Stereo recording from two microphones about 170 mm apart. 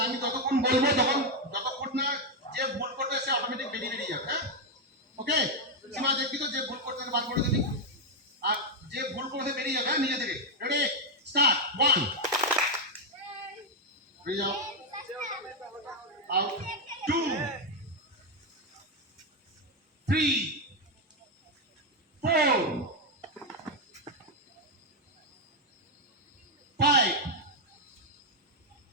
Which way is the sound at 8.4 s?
70° right (ahead or behind).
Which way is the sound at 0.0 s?
70° right (ahead or behind).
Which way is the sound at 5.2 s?
75° right (ahead or behind).